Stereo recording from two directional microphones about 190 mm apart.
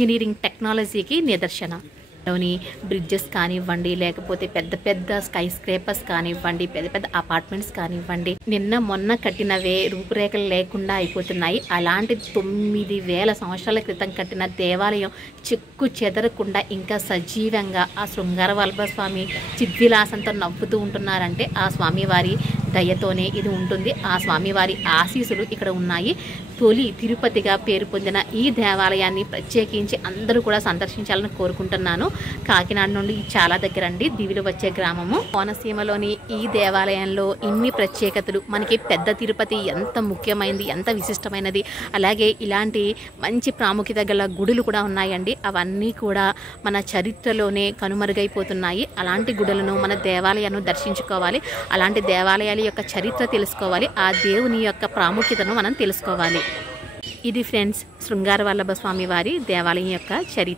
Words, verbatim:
Engineering టెక్నాలజీకి నిదర్శనం. లోని బ్రిడ్జెస్ కానివ్వండి, లేకపోతే పెద్ద పెద్ద స్కై స్క్రేపర్స్ కానివ్వండి, పెద్ద పెద్ద అపార్ట్మెంట్స్ కానివ్వండి, నిన్న మొన్న కట్టినవే రూపురేఖలు లేకుండా అయిపోతున్నాయి. అలాంటి తొమ్మిది వేల సంవత్సరాల క్రితం కట్టిన దేవాలయం చెక్కు చెదరకుండా ఇంకా సజీవంగా ఆ శృంగార వల్లభ స్వామి చిద్విలాసంతో నవ్వుతూ ఉంటున్నారంటే ఆ స్వామివారి దయతోనే ఇది ఉంటుంది. ఆ స్వామివారి ఆశీస్సులు ఇక్కడ ఉన్నాయి. తొలి తిరుపతిగా పేరు పొందిన ఈ దేవాలయాన్ని ప్రత్యేకించి అందరూ కూడా సందర్శించాలని కోరుకుంటున్నాను. కాకినాడ నుండి చాలా దగ్గర అండి, దివిలో వచ్చే గ్రామము. కోనసీమలోని ఈ దేవాలయంలో ఇన్ని ప్రత్యేకతలు. మనకి పెద్ద తిరుపతి ఎంత ముఖ్యమైనది, ఎంత విశిష్టమైనది, అలాగే ఇలాంటి మంచి ప్రాముఖ్యత గల గుడులు కూడా ఉన్నాయండి. అవన్నీ కూడా మన చరిత్రలోనే కనుమరుగైపోతున్నాయి. అలాంటి గుడులను, మన దేవాలయాన్ని దర్శించుకోవాలి. అలాంటి దేవాలయాల యొక్క చరిత్ర తెలుసుకోవాలి. ఆ దేవుని యొక్క ప్రాముఖ్యతను మనం తెలుసుకోవాలి. ఇది ఫ్రెండ్స్ శృంగార వల్లభ స్వామి వారి దేవాలయం యొక్క చరిత్ర.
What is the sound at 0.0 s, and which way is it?
A woman's voice, centre (ahead or behind).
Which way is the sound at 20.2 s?
Centre (ahead or behind).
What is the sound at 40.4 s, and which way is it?
A woman's voice, centre (ahead or behind).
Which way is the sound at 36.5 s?
Centre (ahead or behind).